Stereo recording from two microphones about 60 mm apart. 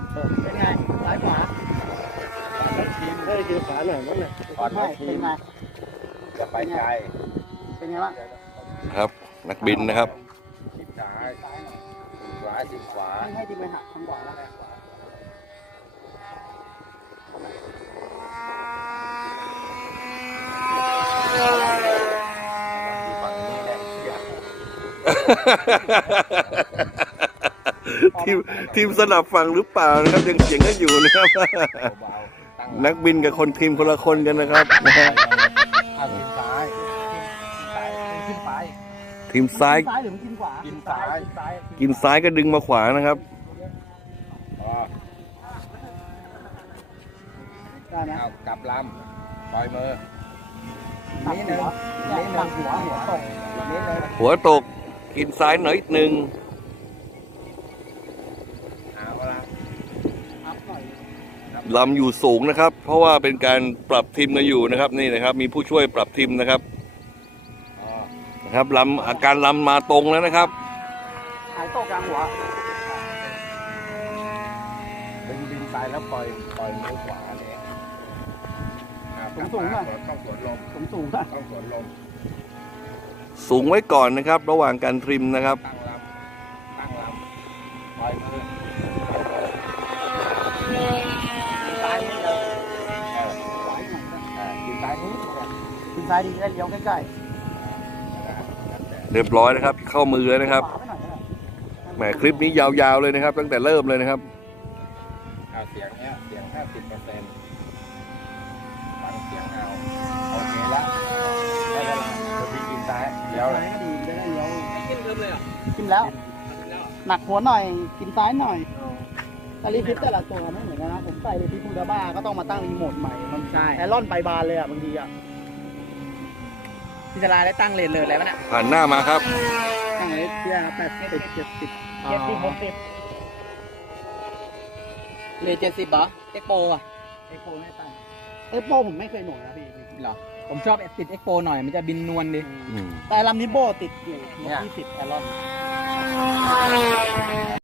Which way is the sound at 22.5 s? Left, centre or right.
Right.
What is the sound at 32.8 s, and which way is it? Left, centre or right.
Speech, left.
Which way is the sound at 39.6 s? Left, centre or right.
Left.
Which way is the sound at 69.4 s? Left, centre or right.
Right.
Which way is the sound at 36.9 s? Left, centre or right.
Right.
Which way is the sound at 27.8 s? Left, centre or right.
Left.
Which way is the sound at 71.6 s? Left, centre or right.
Right.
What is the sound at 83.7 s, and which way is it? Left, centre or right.
Speech, centre.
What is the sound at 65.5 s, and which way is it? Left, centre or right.
Speech, right.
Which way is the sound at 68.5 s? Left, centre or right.
Right.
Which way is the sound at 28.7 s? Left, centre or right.
Left.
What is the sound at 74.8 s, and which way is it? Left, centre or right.
Music, centre.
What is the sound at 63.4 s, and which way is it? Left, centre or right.
Speech, right.